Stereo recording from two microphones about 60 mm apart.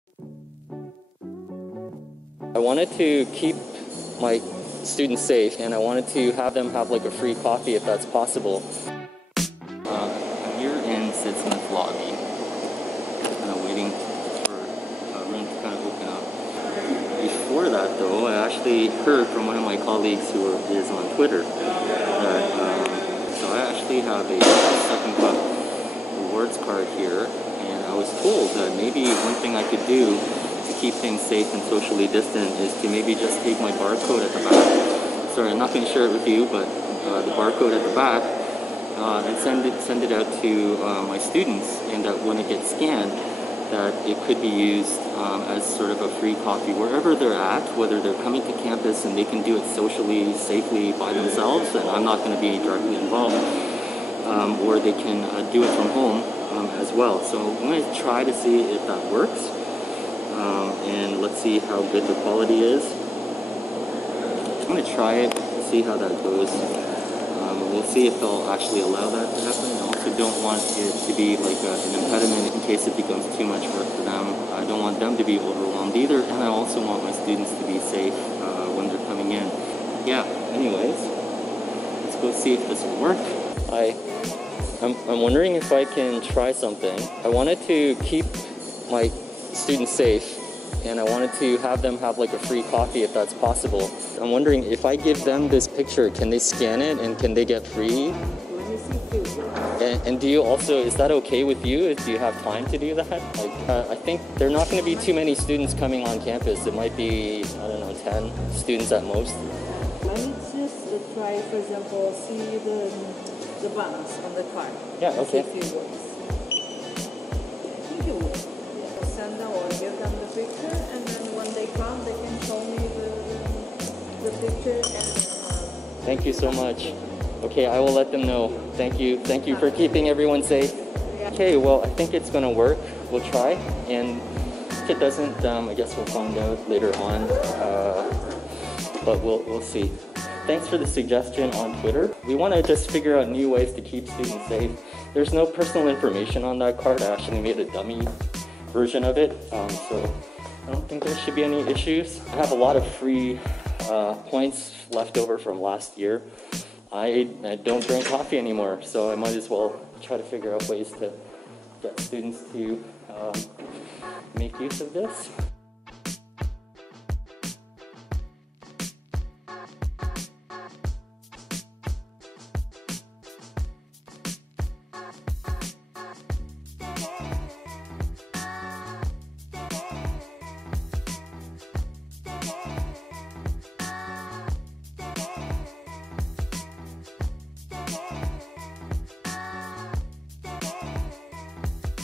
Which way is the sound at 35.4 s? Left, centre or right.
Centre.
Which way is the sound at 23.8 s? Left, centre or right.
Centre.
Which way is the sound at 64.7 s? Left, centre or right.
Centre.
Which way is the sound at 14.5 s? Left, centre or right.
Centre.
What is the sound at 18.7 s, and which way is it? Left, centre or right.
Speech, centre.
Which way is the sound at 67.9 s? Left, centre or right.
Centre.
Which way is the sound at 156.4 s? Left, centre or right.
Centre.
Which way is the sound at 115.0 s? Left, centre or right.
Centre.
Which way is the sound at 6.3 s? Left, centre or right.
Centre.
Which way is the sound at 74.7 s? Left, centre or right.
Centre.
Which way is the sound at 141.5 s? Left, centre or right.
Centre.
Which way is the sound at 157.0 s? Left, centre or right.
Centre.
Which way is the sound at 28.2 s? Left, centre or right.
Centre.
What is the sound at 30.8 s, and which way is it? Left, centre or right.
Speech, centre.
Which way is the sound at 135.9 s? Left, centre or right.
Centre.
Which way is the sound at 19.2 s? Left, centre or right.
Centre.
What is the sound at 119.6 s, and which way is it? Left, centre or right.
Speech, centre.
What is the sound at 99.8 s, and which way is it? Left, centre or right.
Speech, centre.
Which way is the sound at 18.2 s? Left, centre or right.
Centre.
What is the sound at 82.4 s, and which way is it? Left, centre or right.
Speech, centre.